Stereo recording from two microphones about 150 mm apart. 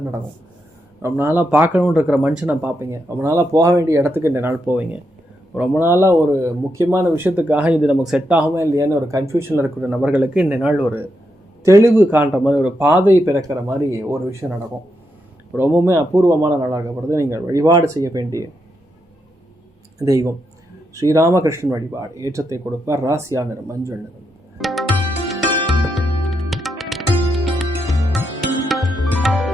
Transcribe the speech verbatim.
நடக்கும். ரொம்ப நாளாக பார்க்கணுன்னு இருக்கிற மனுஷனை பார்ப்பீங்க. ரொம்ப நாளாக போக வேண்டிய இடத்துக்கு இந்த நாள் போவீங்க. ரொம்ப நாளாக ஒரு முக்கியமான விஷயத்துக்காக இது நமக்கு செட் ஆகுமா இல்லையான்னு ஒரு கன்ஃபியூஷனில் இருக்கிற நபர்களுக்கு இந்த நாள் ஒரு தெளிவு காண்ற மாதிரி, ஒரு பாதை பிறக்கிற மாதிரி ஒரு விஷயம் நடக்கும். ரொம்பவுமே அபூர்வமான நாளாகப்படுது. நீங்கள் வழிபாடு செய்ய வேண்டிய தெய்வம் ஸ்ரீராமகிருஷ்ணன் வழிபாடு ஏற்றத்தை கொடுப்பார். ராசியா நிறம் மஞ்சள் நிறம்.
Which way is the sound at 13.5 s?
20° right (ahead or behind).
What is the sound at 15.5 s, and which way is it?
Speech, 15° right (ahead or behind).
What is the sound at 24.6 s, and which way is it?
Tabla, centre (ahead or behind).